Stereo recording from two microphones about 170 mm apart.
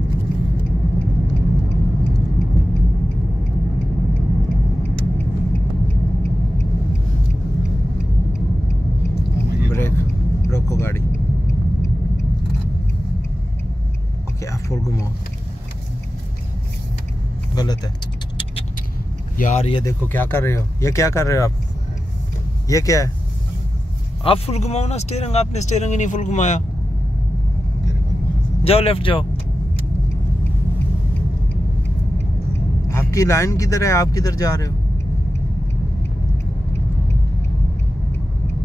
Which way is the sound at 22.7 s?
20° left (ahead or behind).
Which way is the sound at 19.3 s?
45° left (ahead or behind).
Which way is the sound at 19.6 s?
30° left (ahead or behind).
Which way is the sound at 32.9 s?
15° left (ahead or behind).